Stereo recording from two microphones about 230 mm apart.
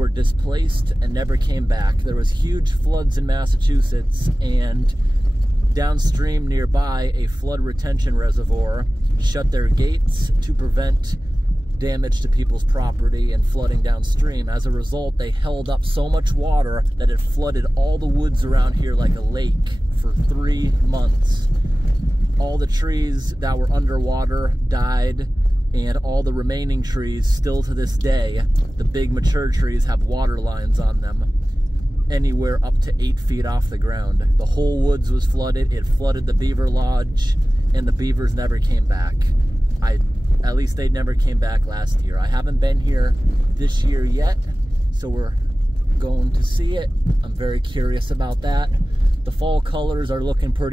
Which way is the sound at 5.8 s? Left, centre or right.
Centre.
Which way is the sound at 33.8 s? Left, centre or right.
Centre.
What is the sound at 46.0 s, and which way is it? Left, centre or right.
Speech, right.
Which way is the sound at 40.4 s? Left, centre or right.
Centre.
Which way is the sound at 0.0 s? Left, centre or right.
Centre.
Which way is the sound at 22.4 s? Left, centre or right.
Centre.